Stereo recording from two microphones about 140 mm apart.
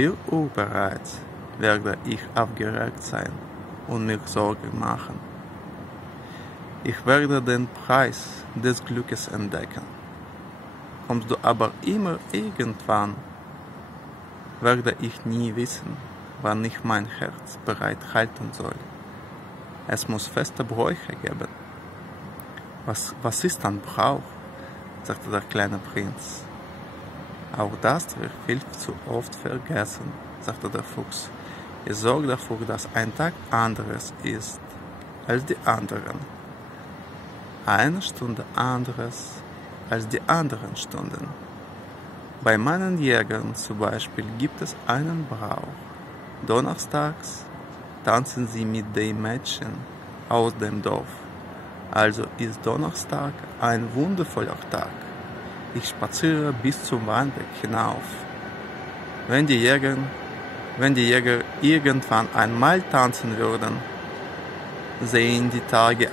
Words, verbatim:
Ihr auch bereits werde ich aufgeregt sein und mir Sorgen machen. Ich werde den Preis des Glückes entdecken. Kommst du aber immer irgendwann, werde ich nie wissen, wann ich mein Herz bereithalten soll. Es muss feste Bräuche geben. Was, was ist ein Brauch? Sagte der kleine Prinz. Auch das wird viel zu oft vergessen, sagte der Fuchs. Ich sorge dafür, dass ein Tag anderes ist als die anderen. Eine Stunde anderes als die anderen Stunden. Bei meinen Jägern zum Beispiel gibt es einen Brauch. Donnerstags tanzen sie mit den Mädchen aus dem Dorf. Also ist Donnerstag ein wundervoller Tag. Ich spaziere bis zum Weinberg hinauf. Wenn die Jäger, wenn die Jäger irgendwann einmal tanzen würden, sehen die Tage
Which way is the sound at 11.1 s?
10° right (ahead or behind).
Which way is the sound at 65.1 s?
5° right (ahead or behind).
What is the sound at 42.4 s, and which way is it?
Speech, 5° right (ahead or behind).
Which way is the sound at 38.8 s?
15° left (ahead or behind).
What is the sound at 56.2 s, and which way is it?
A man's voice, 10° right (ahead or behind).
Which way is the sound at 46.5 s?
5° right (ahead or behind).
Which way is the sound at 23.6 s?
5° right (ahead or behind).